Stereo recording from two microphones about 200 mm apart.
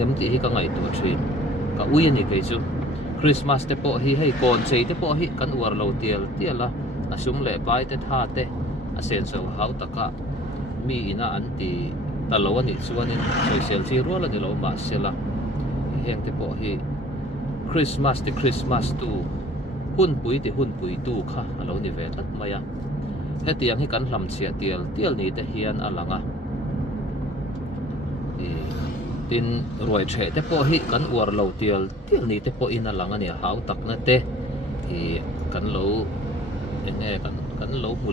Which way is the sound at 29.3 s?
30° left (ahead or behind).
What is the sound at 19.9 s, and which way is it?
Speech, 30° left (ahead or behind).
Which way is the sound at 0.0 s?
30° left (ahead or behind).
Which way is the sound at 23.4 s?
30° left (ahead or behind).